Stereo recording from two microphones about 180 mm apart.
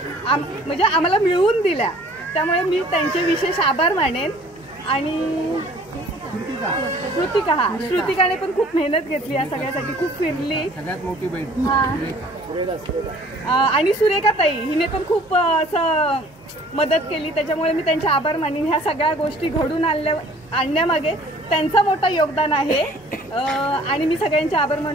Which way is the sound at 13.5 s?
30° left (ahead or behind).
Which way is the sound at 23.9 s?
30° left (ahead or behind).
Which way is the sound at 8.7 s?
30° left (ahead or behind).